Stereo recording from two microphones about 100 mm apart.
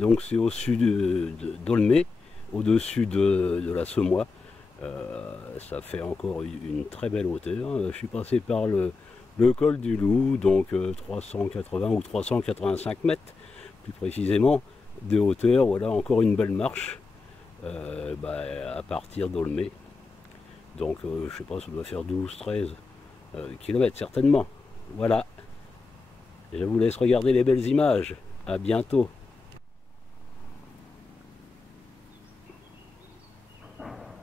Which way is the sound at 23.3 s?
10° left (ahead or behind).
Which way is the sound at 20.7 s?
10° left (ahead or behind).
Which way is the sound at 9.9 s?
20° left (ahead or behind).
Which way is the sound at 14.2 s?
10° left (ahead or behind).